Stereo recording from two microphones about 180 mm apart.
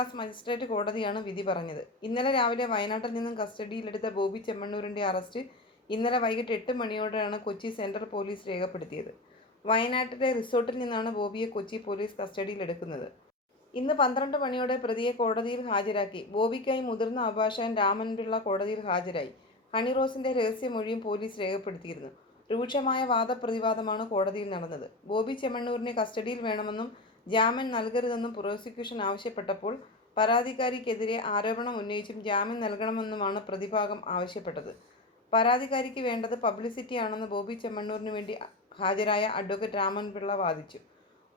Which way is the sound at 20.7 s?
25° left (ahead or behind).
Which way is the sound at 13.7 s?
30° left (ahead or behind).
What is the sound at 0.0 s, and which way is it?
A woman's voice, 25° left (ahead or behind).